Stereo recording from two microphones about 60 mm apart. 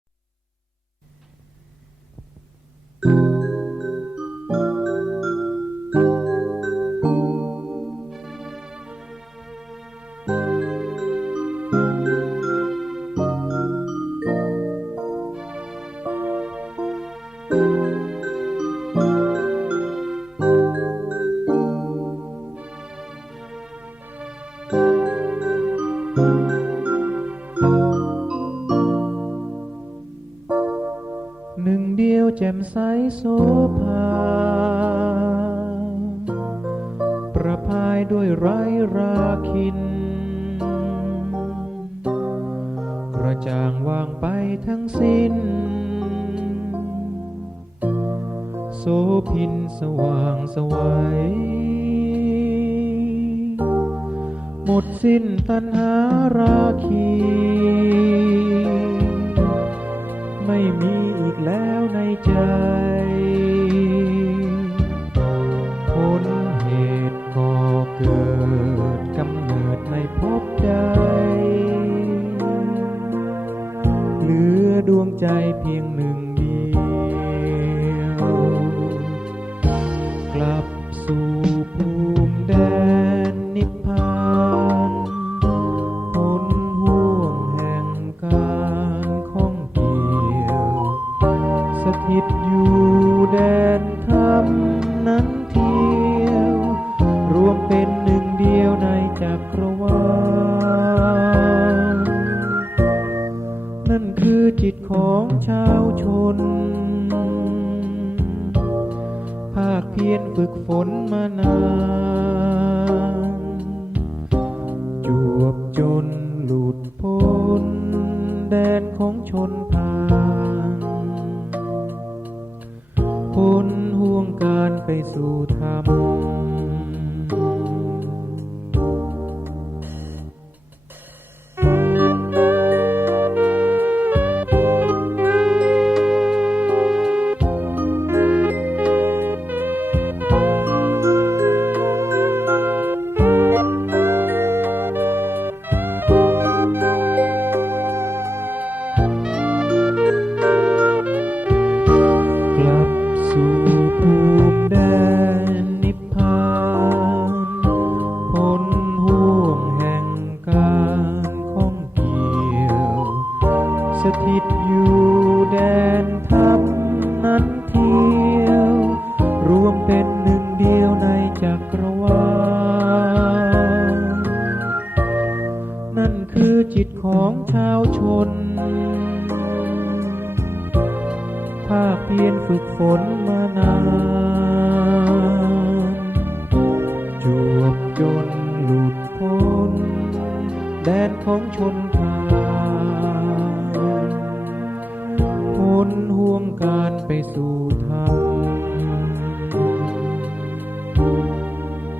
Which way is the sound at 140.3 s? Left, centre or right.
Right.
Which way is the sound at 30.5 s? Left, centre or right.
Right.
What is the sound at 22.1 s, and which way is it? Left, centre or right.
Music, right.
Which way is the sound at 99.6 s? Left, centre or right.
Right.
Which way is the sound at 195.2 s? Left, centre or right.
Right.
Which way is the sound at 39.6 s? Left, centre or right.
Centre.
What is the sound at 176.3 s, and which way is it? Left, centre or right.
Music, right.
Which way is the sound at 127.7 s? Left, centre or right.
Right.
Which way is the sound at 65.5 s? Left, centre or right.
Right.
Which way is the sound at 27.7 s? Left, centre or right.
Centre.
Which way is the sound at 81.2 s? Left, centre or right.
Centre.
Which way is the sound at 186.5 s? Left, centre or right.
Right.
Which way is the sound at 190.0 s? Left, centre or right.
Centre.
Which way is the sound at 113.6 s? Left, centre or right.
Right.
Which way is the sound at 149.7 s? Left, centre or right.
Centre.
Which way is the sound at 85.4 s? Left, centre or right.
Centre.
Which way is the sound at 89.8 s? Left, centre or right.
Right.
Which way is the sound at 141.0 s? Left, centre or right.
Right.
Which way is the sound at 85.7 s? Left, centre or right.
Right.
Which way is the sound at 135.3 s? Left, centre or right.
Centre.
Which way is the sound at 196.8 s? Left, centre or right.
Right.